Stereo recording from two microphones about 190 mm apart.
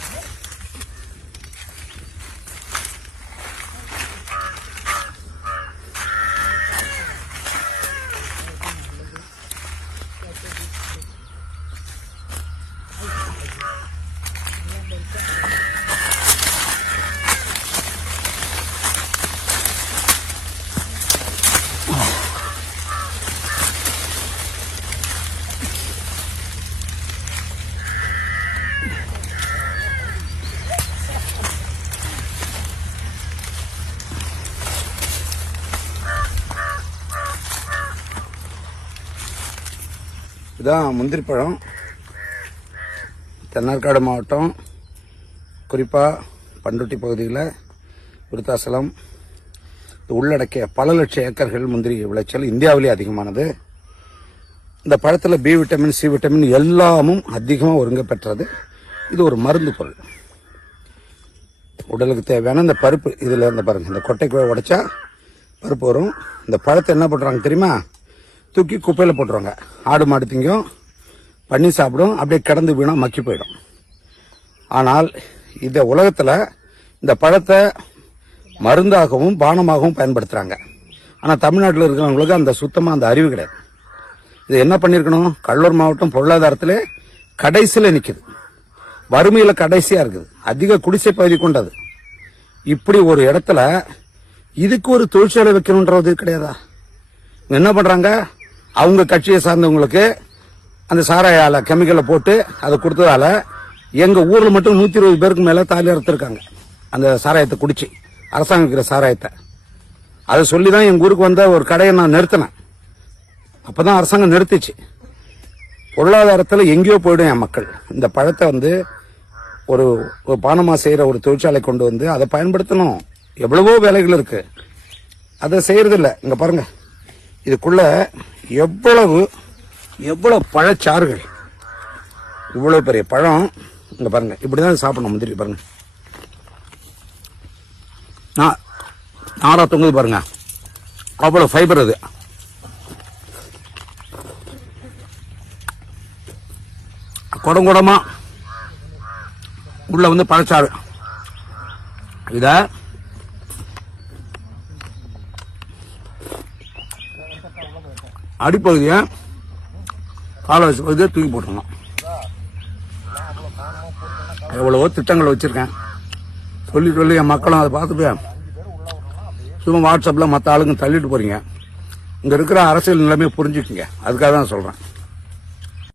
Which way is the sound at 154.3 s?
5° left (ahead or behind).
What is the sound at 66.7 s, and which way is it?
A man's voice, 15° left (ahead or behind).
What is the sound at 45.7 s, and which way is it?
Speech, 5° left (ahead or behind).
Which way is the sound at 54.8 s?
Centre (ahead or behind).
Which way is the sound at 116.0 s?
5° left (ahead or behind).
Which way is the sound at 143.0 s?
Centre (ahead or behind).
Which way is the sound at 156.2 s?
5° left (ahead or behind).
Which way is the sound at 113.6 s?
5° left (ahead or behind).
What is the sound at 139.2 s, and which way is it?
Speech, centre (ahead or behind).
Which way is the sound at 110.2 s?
5° left (ahead or behind).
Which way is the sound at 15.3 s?
Centre (ahead or behind).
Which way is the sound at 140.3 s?
30° right (ahead or behind).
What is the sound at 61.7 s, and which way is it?
A man's voice, 5° left (ahead or behind).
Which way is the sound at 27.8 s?
55° left (ahead or behind).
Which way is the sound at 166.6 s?
5° left (ahead or behind).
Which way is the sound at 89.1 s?
5° left (ahead or behind).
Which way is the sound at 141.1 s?
Centre (ahead or behind).